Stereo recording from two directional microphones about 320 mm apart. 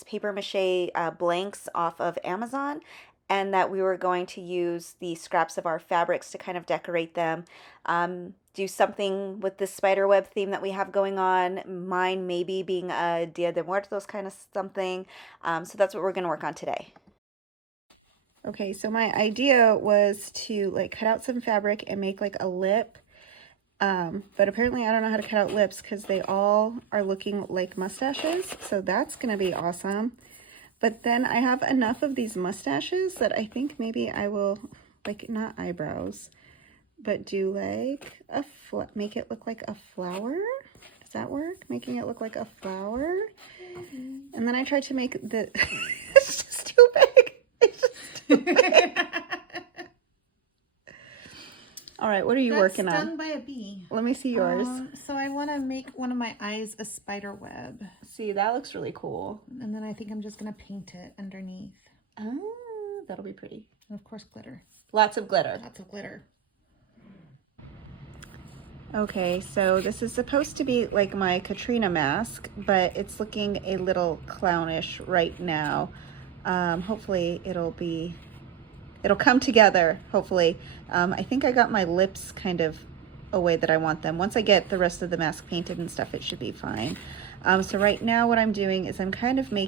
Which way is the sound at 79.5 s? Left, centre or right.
Centre.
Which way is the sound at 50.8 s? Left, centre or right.
Centre.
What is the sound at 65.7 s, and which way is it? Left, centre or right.
Speech, centre.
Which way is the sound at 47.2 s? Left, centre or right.
Centre.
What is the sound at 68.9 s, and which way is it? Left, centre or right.
A woman's voice, centre.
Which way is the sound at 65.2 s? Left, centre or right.
Centre.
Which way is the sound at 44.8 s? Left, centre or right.
Centre.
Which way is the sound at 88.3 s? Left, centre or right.
Centre.